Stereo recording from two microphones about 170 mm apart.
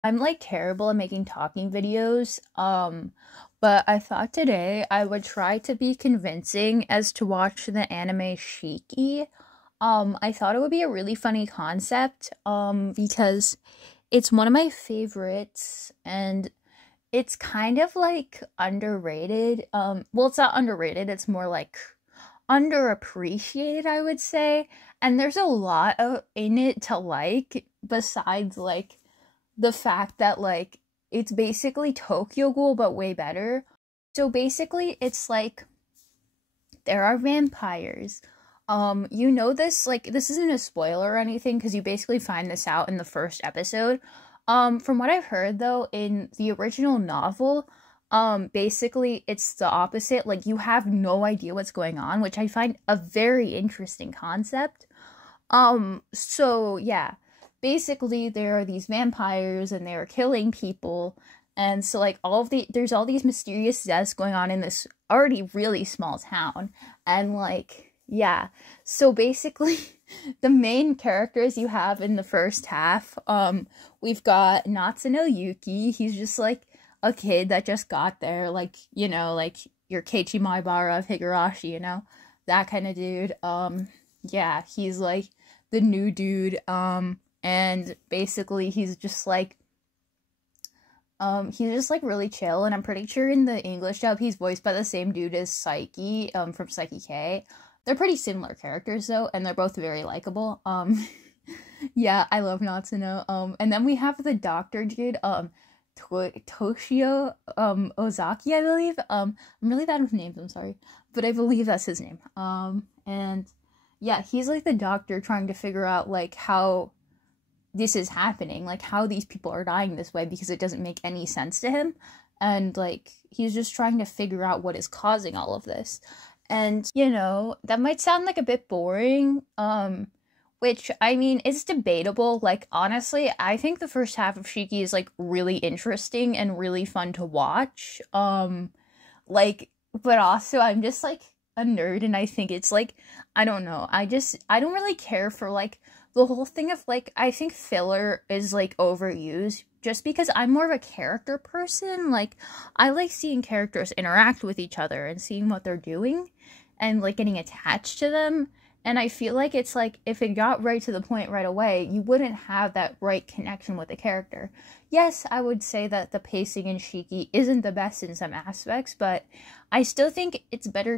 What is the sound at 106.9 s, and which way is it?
A woman's voice, 15° left (ahead or behind).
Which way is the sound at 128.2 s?
5° left (ahead or behind).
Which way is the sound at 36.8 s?
15° left (ahead or behind).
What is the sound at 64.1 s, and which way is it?
Speech, 10° left (ahead or behind).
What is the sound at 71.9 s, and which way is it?
Speech, 25° left (ahead or behind).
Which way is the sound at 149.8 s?
10° left (ahead or behind).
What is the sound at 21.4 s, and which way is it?
Speech, 10° left (ahead or behind).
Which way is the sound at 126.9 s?
Centre (ahead or behind).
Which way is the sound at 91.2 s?
15° left (ahead or behind).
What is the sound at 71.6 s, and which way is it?
Speech, 15° left (ahead or behind).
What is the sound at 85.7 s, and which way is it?
Speech, 20° left (ahead or behind).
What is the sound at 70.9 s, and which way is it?
Speech, 5° right (ahead or behind).